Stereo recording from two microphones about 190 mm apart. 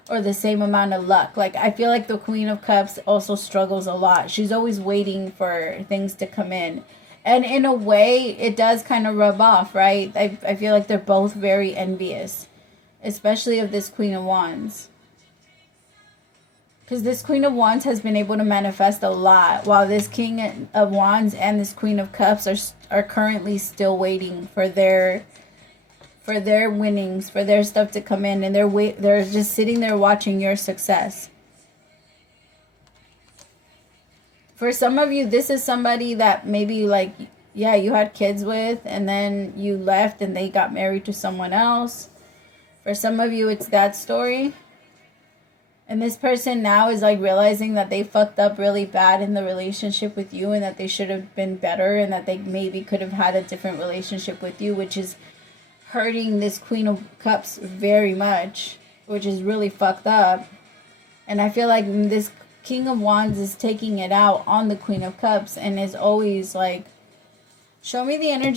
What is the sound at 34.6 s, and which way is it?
Speech, 40° right (ahead or behind).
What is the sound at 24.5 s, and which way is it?
Speech, 45° right (ahead or behind).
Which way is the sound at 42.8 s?
45° right (ahead or behind).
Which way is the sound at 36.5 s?
35° right (ahead or behind).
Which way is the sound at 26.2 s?
45° right (ahead or behind).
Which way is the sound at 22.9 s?
45° right (ahead or behind).